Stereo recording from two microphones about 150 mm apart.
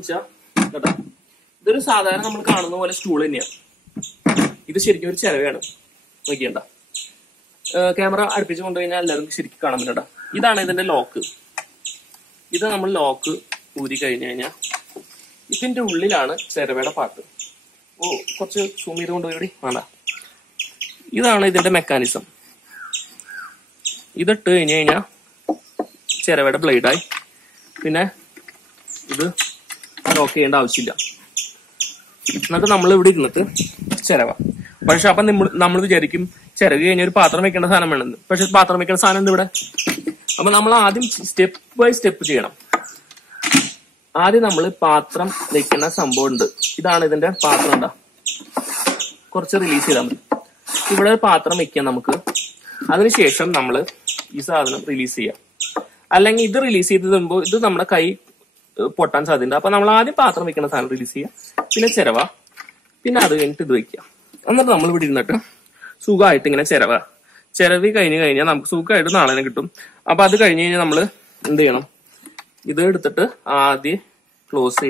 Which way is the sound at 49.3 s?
10° left (ahead or behind).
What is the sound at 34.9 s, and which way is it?
A man's voice, 10° left (ahead or behind).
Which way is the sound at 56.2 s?
10° left (ahead or behind).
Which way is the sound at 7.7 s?
5° left (ahead or behind).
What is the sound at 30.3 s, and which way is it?
Speech, 25° left (ahead or behind).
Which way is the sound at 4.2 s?
Centre (ahead or behind).